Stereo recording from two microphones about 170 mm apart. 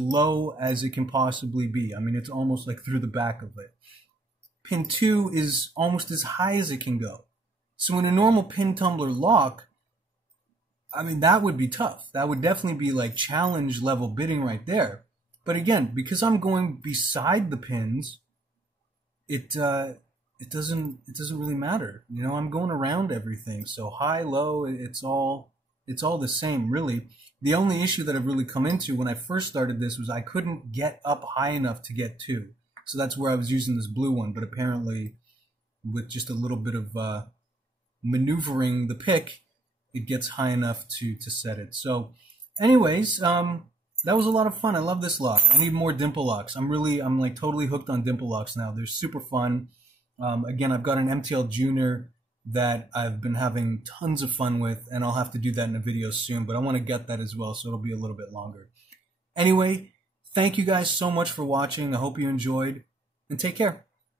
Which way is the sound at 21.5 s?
25° right (ahead or behind).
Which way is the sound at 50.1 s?
35° right (ahead or behind).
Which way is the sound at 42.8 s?
25° right (ahead or behind).